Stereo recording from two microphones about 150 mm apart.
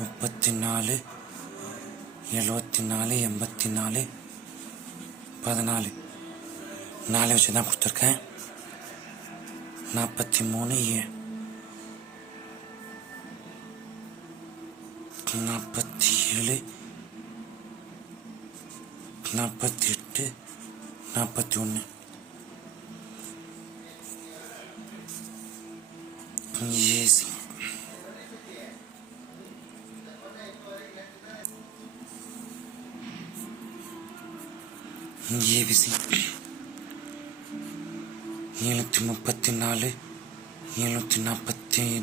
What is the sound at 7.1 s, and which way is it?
Speech, 15° right (ahead or behind).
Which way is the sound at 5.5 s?
10° right (ahead or behind).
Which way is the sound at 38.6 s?
10° right (ahead or behind).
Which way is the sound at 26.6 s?
5° right (ahead or behind).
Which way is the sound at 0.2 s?
10° right (ahead or behind).